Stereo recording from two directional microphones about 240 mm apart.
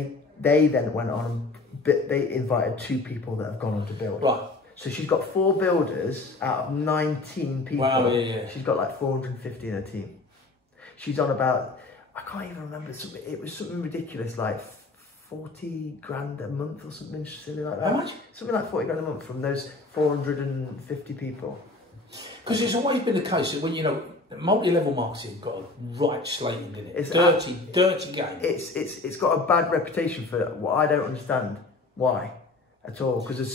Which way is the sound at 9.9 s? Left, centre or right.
Centre.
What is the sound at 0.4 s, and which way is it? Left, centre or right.
Speech, centre.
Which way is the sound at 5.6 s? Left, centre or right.
Centre.